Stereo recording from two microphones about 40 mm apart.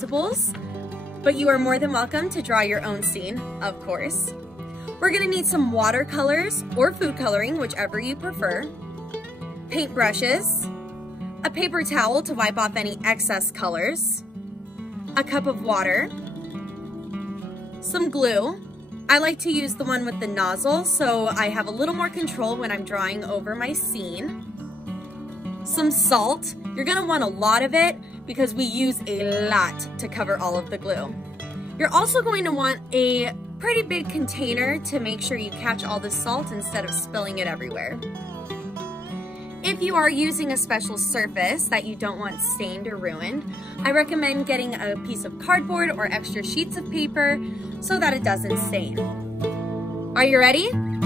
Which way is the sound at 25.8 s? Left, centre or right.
Centre.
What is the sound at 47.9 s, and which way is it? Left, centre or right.
A woman's voice, centre.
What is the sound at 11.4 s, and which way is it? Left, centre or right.
A woman's voice, centre.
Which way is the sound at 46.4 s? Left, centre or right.
Centre.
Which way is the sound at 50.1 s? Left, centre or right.
Centre.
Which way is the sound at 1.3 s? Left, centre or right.
Centre.